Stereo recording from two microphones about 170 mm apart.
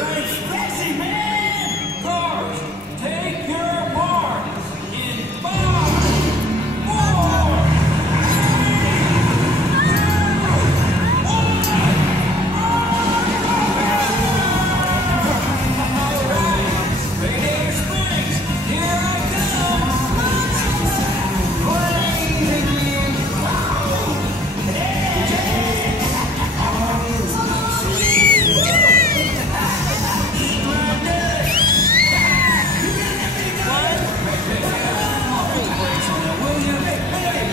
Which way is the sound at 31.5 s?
55° right (ahead or behind).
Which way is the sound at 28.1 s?
55° right (ahead or behind).